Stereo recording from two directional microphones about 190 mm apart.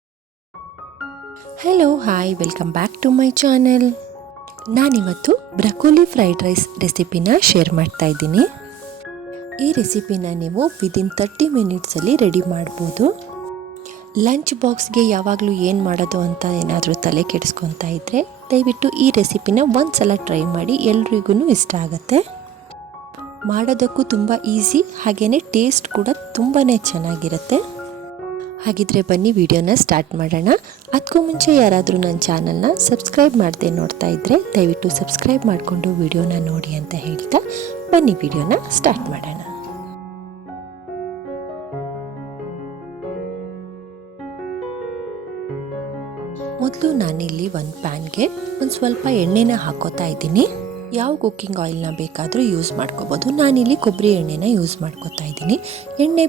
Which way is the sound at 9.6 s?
35° right (ahead or behind).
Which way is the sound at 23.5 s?
45° right (ahead or behind).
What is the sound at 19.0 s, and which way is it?
Speech, 35° right (ahead or behind).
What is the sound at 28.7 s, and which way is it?
Speech, 50° right (ahead or behind).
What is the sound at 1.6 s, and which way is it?
A woman's voice, 45° right (ahead or behind).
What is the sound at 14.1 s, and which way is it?
A woman's voice, 45° right (ahead or behind).